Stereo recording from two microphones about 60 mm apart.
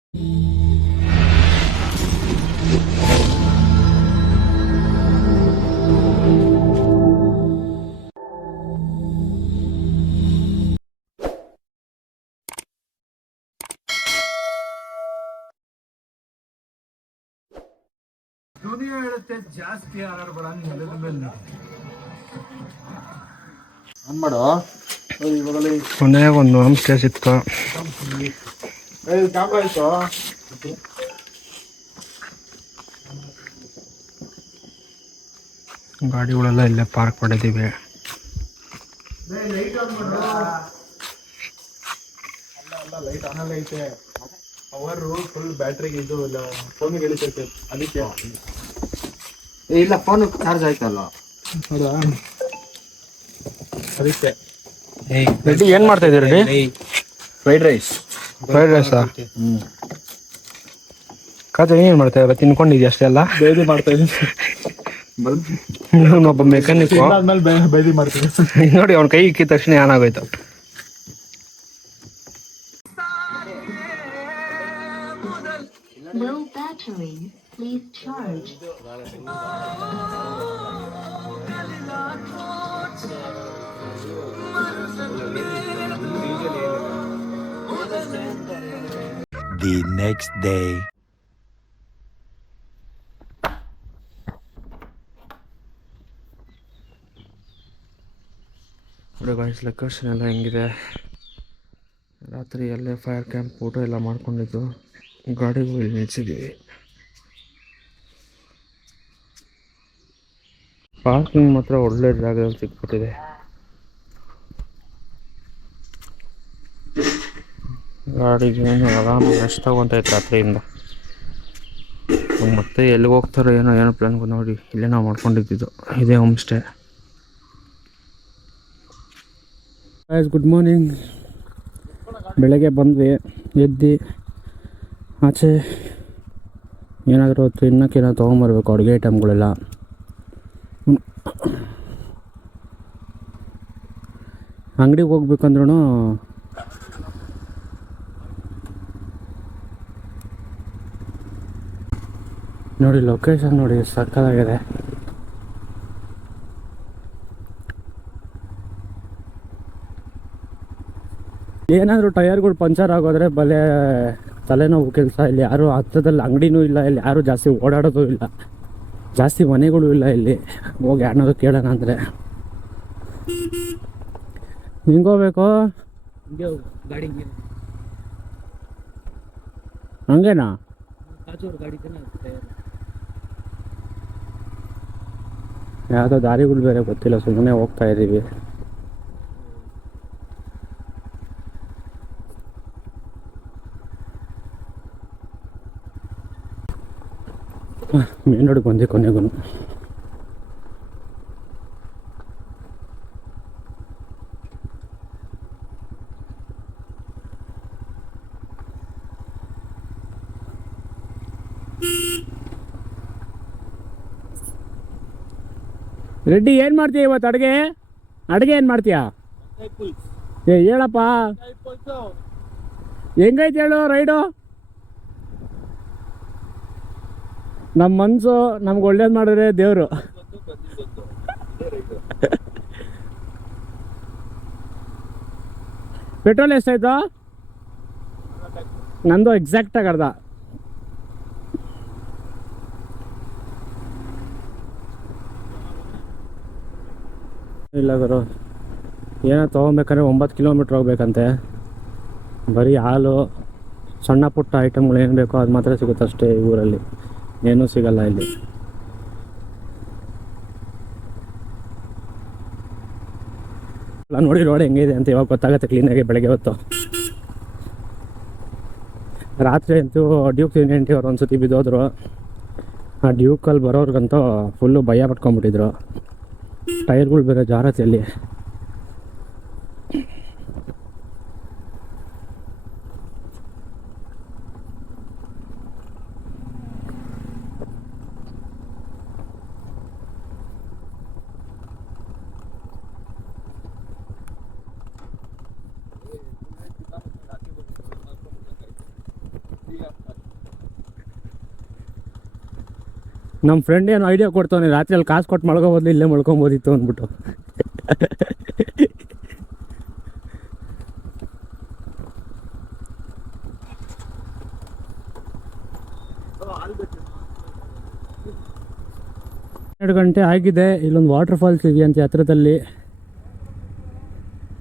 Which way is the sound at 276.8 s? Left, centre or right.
Right.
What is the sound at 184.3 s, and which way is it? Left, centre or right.
Vehicle, left.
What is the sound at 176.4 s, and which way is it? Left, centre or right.
Speech, left.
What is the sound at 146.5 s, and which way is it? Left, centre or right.
Vehicle, left.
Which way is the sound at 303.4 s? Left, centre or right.
Right.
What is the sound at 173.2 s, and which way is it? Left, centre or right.
Vehicle, left.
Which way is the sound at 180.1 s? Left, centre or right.
Right.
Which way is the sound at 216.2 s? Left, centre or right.
Right.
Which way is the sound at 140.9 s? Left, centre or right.
Right.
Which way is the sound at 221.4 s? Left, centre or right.
Left.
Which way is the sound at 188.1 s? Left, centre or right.
Left.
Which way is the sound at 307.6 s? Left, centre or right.
Right.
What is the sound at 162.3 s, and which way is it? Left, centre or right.
Speech, right.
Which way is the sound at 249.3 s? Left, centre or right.
Right.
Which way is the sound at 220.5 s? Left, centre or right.
Right.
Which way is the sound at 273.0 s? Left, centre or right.
Right.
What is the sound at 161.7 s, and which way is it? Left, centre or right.
A man's voice, right.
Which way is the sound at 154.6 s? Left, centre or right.
Left.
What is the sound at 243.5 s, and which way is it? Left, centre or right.
Vehicle, left.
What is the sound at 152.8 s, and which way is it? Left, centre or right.
A man's voice, right.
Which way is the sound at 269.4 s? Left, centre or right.
Right.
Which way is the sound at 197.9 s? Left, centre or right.
Right.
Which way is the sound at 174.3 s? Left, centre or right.
Right.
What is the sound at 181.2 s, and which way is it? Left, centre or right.
Speech, left.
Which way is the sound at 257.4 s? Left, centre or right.
Right.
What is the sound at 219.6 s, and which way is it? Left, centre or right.
Speech, left.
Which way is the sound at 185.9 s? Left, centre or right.
Right.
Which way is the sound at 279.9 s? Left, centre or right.
Right.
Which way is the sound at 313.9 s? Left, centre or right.
Left.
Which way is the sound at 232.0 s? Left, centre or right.
Right.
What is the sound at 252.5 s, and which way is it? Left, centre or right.
Speech, right.